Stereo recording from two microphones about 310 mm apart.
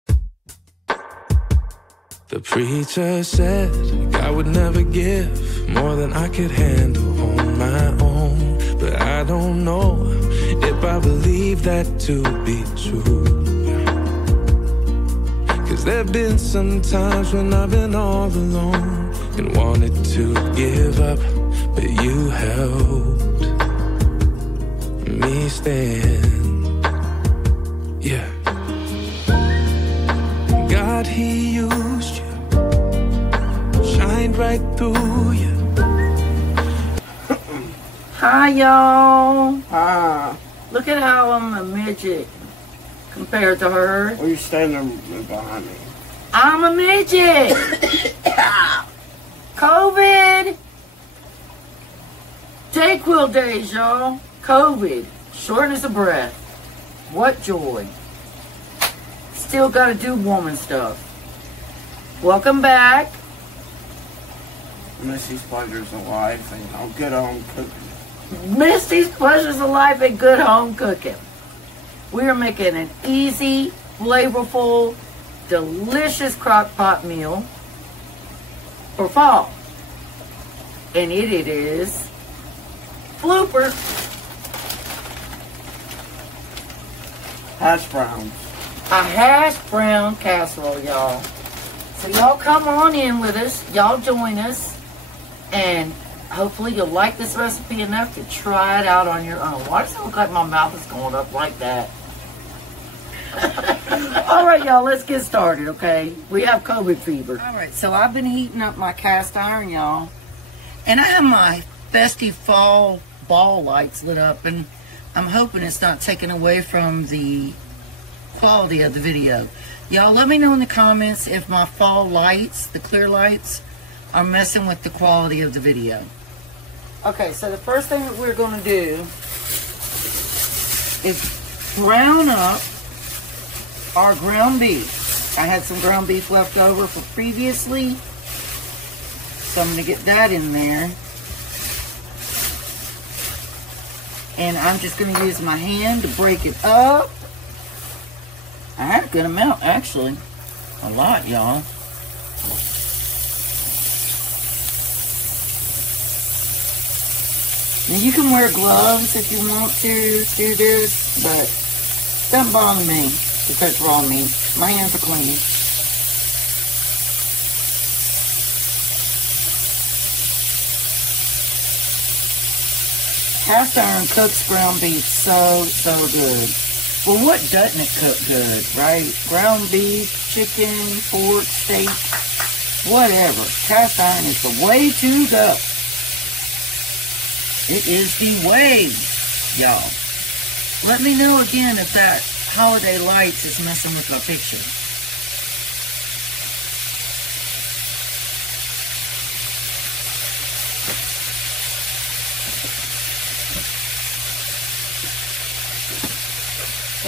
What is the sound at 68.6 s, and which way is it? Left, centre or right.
A woman's voice, centre.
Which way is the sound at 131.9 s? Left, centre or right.
Right.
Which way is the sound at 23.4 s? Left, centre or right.
Centre.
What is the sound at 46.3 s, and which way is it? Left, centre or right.
A woman's voice, centre.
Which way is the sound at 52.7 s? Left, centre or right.
Centre.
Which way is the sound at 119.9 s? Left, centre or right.
Right.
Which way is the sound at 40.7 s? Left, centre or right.
Centre.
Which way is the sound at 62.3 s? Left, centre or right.
Centre.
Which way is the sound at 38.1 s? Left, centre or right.
Centre.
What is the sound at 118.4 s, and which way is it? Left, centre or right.
Speech, right.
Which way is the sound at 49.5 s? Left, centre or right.
Centre.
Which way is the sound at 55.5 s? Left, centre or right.
Centre.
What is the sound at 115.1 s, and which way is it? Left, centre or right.
Speech, right.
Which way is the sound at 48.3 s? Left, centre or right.
Centre.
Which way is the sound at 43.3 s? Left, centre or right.
Centre.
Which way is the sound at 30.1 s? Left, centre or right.
Centre.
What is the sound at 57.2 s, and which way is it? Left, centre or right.
A woman's voice, centre.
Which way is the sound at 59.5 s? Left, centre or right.
Centre.